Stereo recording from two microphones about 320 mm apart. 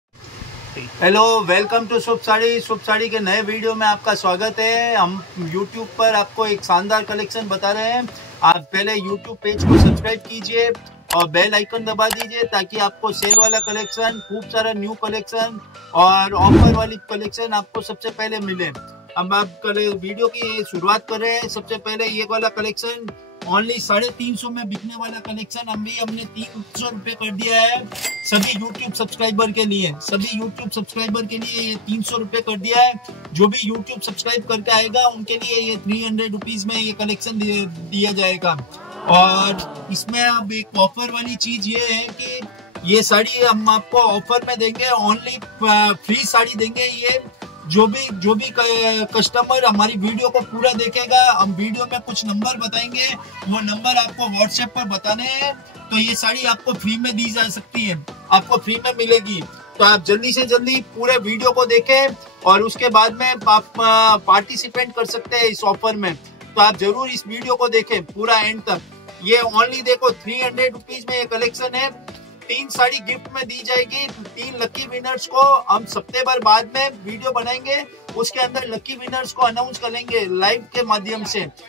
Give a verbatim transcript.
Hello, welcome to शुभ साड़ी। शुभ साड़ी के नए video में आपका स्वागत है। हम यूट्यूब पर आपको एक शानदार कलेक्शन बता रहे हैं। आप पहले यूट्यूब पेज को सब्सक्राइब कीजिए और बेल आइकन दबा दीजिए ताकि आपको सेल वाला कलेक्शन, खूब सारा न्यू कलेक्शन और ऑफर वाली कलेक्शन आपको सबसे पहले मिले। अब आप वीडियो की शुरुआत कर रहे हैं। सबसे पहले ये वाला कलेक्शन ओनली साढ़े तीन सौ में बिकने वाला कलेक्शन हम भी हमने तीन सौ रुपये कर दिया है सभी यूट्यूब सब्सक्राइबर के लिए। सभी यूट्यूब सब्सक्राइबर के लिए ये तीन सौ रुपये कर दिया है। जो भी यूट्यूब सब्सक्राइब करके आएगा उनके लिए ये थ्री हंड्रेड रुपीज में ये कलेक्शन दिया जाएगा। और इसमें अब एक ऑफर वाली चीज ये है कि ये साड़ी हम आपको ऑफर में देंगे, ओनली फ्री साड़ी देंगे। ये जो भी जो भी कस्टमर हमारी वीडियो को पूरा देखेगा, हम वीडियो में कुछ नंबर बताएंगे, वो नंबर आपको व्हाट्सएप पर बताने हैं, तो ये साड़ी आपको फ्री में दी जा सकती है, आपको फ्री में मिलेगी। तो आप जल्दी से जल्दी पूरे वीडियो को देखें और उसके बाद में आप पार्टिसिपेट कर सकते हैं इस ऑफर में। तो आप जरूर इस वीडियो को देखें पूरा एंड तक। ये ओनली देखो थ्री हंड्रेड रुपीज में ये कलेक्शन है। तीन साड़ी गिफ्ट में दी जाएगी। तीन लकी विनर्स को हम हफ्ते भर बाद में वीडियो बनाएंगे, उसके अंदर लकी विनर्स को अनाउंस करेंगे लाइव के माध्यम से।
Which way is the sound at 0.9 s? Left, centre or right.
Centre.